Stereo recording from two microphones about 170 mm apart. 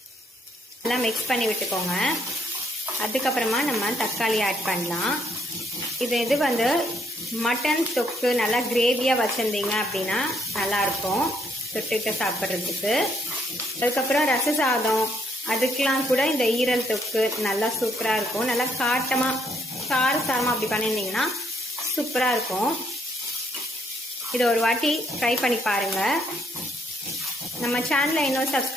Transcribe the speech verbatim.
நல்லா மிக்ஸ் பண்ணி விட்டுக்கோங்க. அதுக்கப்புறமா நம்ம தக்காளி ஆட் பண்ணலாம். இது இது வந்து மட்டன் தொக்கு நல்லா கிரேவியாக வச்சுருந்தீங்க அப்படின்னா நல்லாயிருக்கும் தொட்டுக்கிட்ட சாப்பிட்றதுக்கு. அதுக்கப்புறம் ரச சாதம் அதுக்கெலாம் கூட இந்த ஈரல் தொக்கு நல்லா சூப்பராக இருக்கும். நல்லா காட்டமாக காரசாரமாக அப்படி பண்ணியிருந்தீங்கன்னா சூப்பராக இருக்கும். இதை ஒரு வாட்டி ட்ரை பண்ணி பாருங்கள். நம்ம சேனலை இன்னும் சப்ஸ்கிரைப்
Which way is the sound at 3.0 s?
Centre (ahead or behind).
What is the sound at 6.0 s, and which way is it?
Speech, centre (ahead or behind).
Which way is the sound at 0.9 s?
Centre (ahead or behind).